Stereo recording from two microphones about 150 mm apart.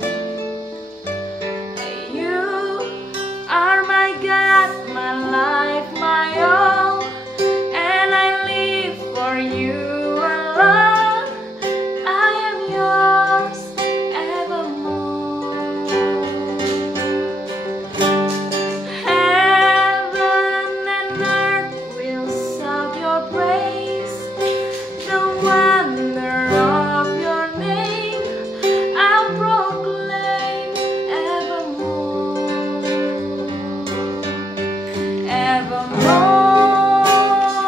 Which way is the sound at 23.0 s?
Centre (ahead or behind).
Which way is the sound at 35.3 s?
Centre (ahead or behind).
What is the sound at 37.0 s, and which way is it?
Music, 30° right (ahead or behind).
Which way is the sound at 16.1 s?
30° right (ahead or behind).